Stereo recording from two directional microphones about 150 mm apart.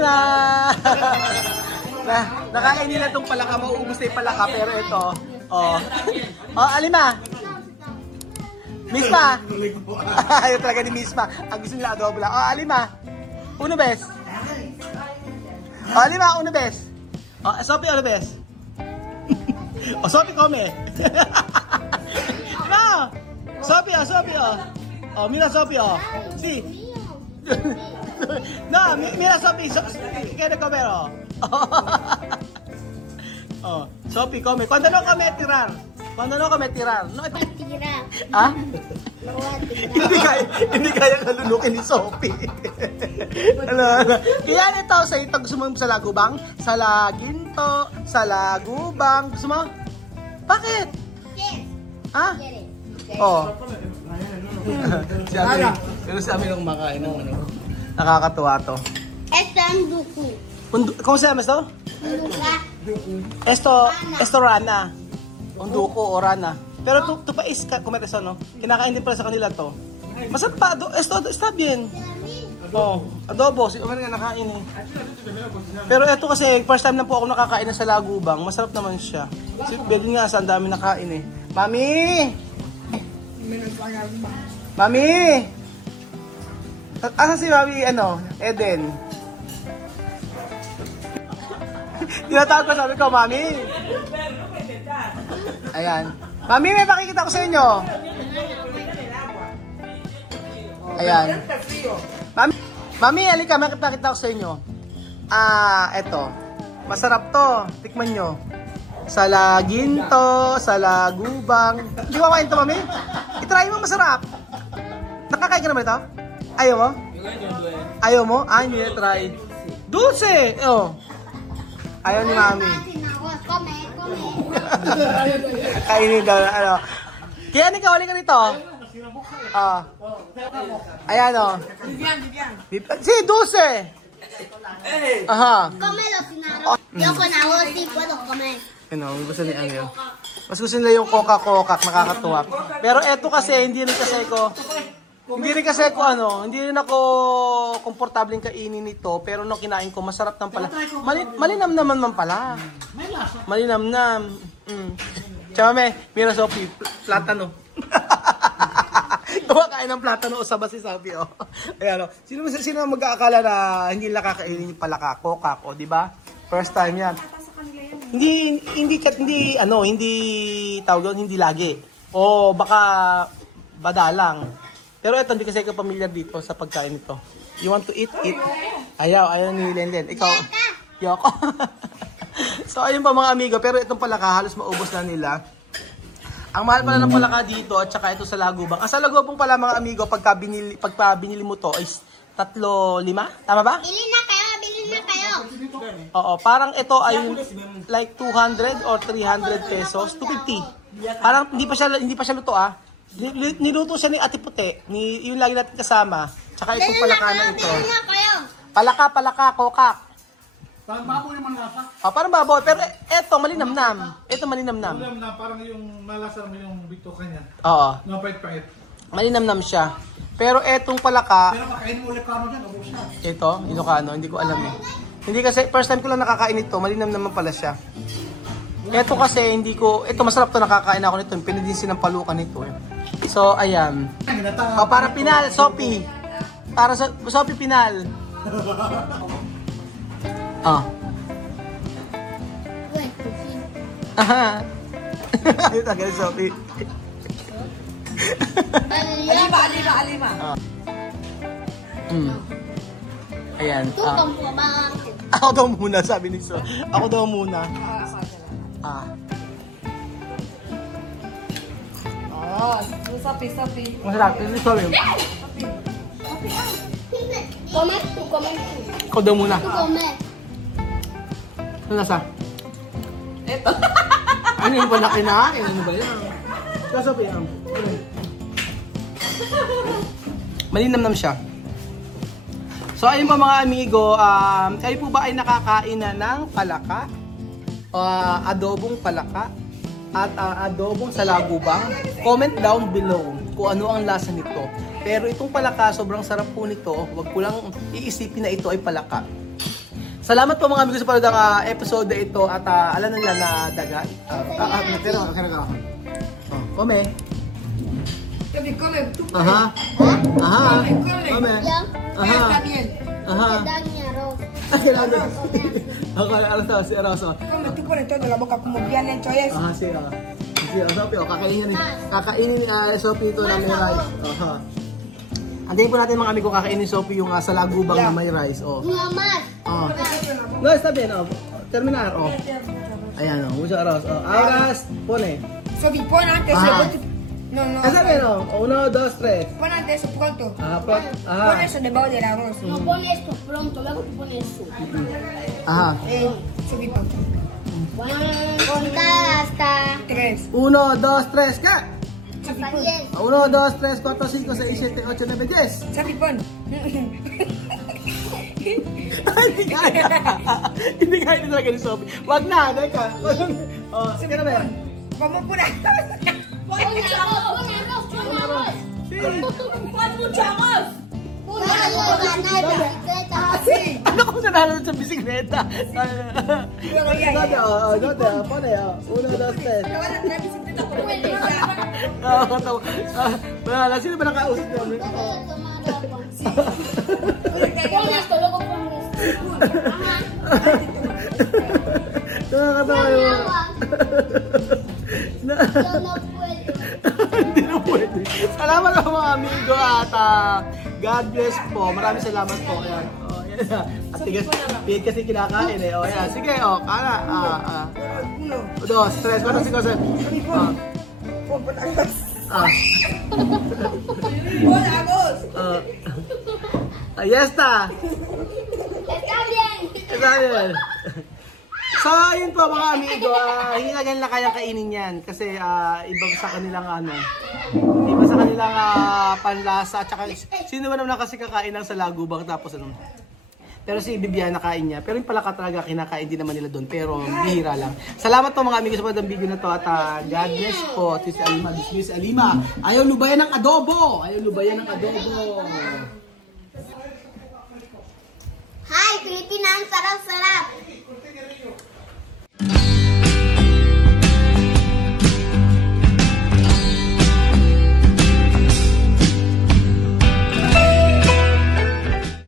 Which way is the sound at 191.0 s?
35° left (ahead or behind).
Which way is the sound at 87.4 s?
15° left (ahead or behind).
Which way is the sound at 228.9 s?
35° left (ahead or behind).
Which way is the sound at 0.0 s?
40° left (ahead or behind).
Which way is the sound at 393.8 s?
15° left (ahead or behind).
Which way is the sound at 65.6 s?
25° left (ahead or behind).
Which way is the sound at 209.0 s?
35° left (ahead or behind).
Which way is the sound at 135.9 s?
90° left.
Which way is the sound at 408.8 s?
10° left (ahead or behind).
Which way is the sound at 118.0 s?
20° left (ahead or behind).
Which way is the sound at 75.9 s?
45° left (ahead or behind).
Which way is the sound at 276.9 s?
25° left (ahead or behind).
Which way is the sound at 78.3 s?
50° left (ahead or behind).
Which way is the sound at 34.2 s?
55° left (ahead or behind).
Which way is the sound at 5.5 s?
45° left (ahead or behind).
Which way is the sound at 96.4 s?
10° left (ahead or behind).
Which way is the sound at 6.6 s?
35° left (ahead or behind).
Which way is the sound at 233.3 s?
35° left (ahead or behind).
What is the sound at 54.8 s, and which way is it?
Speech, 25° left (ahead or behind).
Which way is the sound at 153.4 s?
35° left (ahead or behind).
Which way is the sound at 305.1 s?
20° left (ahead or behind).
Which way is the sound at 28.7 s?
55° left (ahead or behind).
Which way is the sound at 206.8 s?
90° left.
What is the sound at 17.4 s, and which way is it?
A man's voice, 40° left (ahead or behind).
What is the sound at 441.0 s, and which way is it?
Speech, 5° left (ahead or behind).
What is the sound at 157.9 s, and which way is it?
Chuckle, 15° left (ahead or behind).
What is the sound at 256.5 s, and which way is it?
Speech, 45° left (ahead or behind).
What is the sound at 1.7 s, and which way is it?
Speech, 25° left (ahead or behind).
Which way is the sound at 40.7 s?
15° left (ahead or behind).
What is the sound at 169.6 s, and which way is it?
A man's voice, 55° left (ahead or behind).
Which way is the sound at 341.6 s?
90° right.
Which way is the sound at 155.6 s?
35° left (ahead or behind).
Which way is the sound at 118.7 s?
35° left (ahead or behind).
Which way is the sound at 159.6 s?
35° left (ahead or behind).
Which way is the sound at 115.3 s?
20° left (ahead or behind).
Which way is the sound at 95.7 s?
25° left (ahead or behind).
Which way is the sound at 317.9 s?
90° right.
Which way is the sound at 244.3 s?
30° left (ahead or behind).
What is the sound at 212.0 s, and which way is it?
A woman's voice, 30° left (ahead or behind).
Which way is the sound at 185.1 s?
20° left (ahead or behind).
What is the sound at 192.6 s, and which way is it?
A man's voice, 45° left (ahead or behind).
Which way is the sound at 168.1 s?
55° left (ahead or behind).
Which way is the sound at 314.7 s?
35° left (ahead or behind).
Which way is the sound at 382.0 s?
15° left (ahead or behind).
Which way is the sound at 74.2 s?
40° left (ahead or behind).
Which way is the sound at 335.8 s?
90° right.